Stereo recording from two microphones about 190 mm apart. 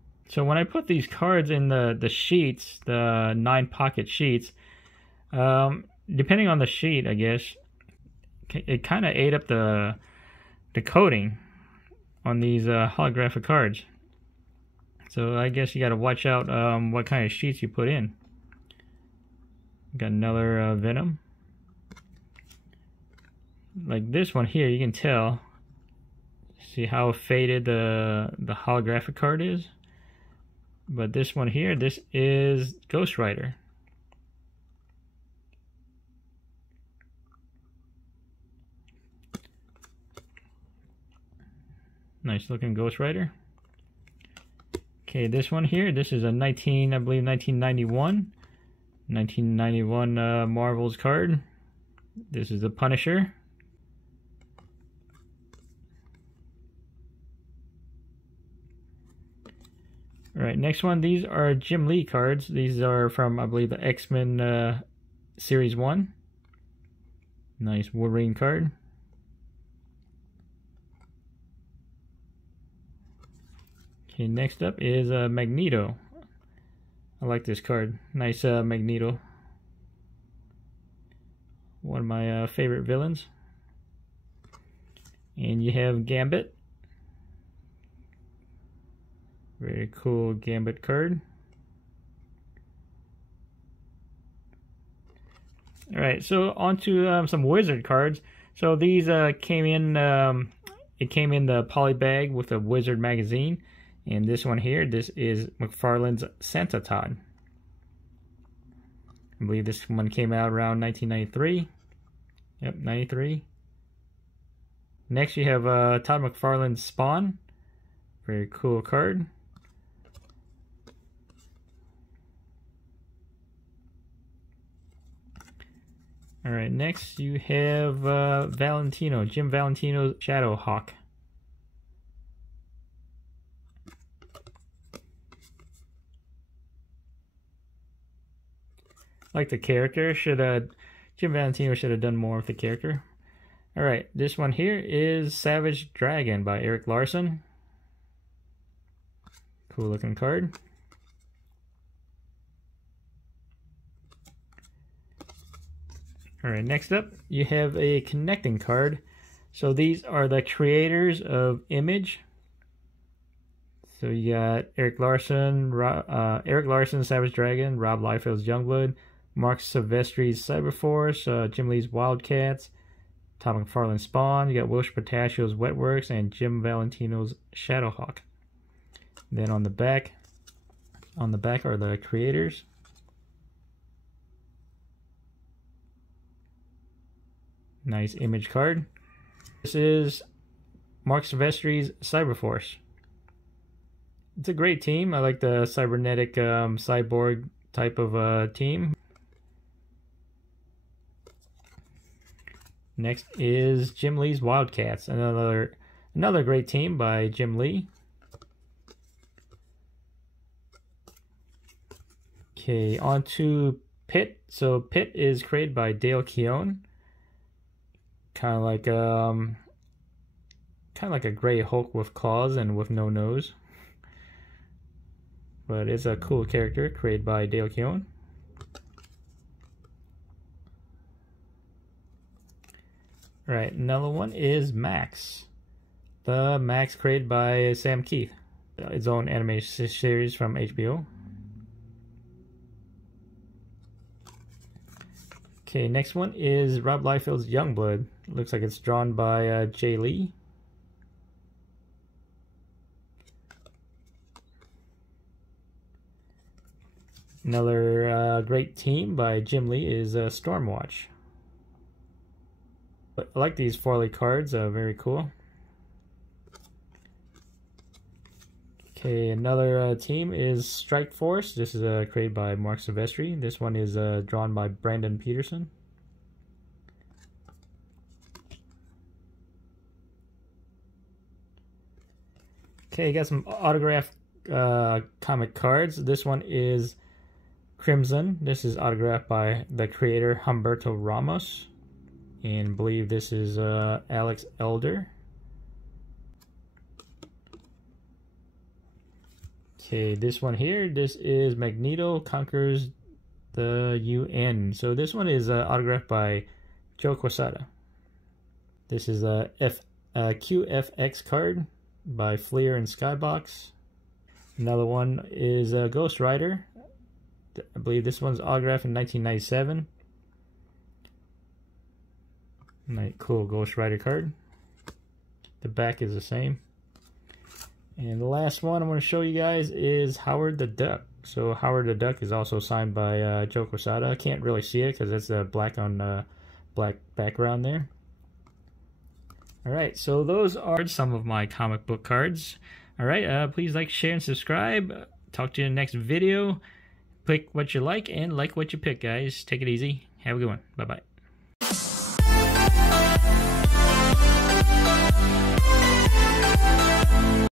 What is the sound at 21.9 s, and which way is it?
Scissors, centre (ahead or behind).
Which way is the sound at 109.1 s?
10° right (ahead or behind).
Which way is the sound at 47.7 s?
5° right (ahead or behind).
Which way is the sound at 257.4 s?
15° right (ahead or behind).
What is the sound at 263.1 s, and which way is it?
Speech, 20° right (ahead or behind).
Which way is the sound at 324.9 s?
Centre (ahead or behind).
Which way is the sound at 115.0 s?
10° right (ahead or behind).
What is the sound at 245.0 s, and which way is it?
Speech, 15° right (ahead or behind).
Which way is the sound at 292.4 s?
20° right (ahead or behind).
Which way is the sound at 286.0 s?
15° right (ahead or behind).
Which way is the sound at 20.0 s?
5° right (ahead or behind).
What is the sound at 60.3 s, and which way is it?
Speech, 5° right (ahead or behind).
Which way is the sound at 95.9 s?
5° right (ahead or behind).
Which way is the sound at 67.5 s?
10° right (ahead or behind).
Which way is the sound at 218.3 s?
15° right (ahead or behind).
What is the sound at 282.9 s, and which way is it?
Speech, 15° right (ahead or behind).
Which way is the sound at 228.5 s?
Centre (ahead or behind).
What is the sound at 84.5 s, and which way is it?
Clicking, 5° right (ahead or behind).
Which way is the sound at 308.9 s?
20° right (ahead or behind).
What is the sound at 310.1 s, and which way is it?
Speech, 20° right (ahead or behind).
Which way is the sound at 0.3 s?
5° right (ahead or behind).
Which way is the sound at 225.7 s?
15° right (ahead or behind).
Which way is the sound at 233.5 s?
15° right (ahead or behind).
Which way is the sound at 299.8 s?
15° right (ahead or behind).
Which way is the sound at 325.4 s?
15° right (ahead or behind).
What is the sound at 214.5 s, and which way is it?
Speech, 15° right (ahead or behind).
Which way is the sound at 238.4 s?
15° right (ahead or behind).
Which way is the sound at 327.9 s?
15° right (ahead or behind).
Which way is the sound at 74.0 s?
10° right (ahead or behind).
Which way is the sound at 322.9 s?
15° right (ahead or behind).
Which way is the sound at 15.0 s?
5° right (ahead or behind).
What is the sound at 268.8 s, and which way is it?
Speech, 15° right (ahead or behind).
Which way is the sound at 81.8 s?
5° right (ahead or behind).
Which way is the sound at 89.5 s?
10° right (ahead or behind).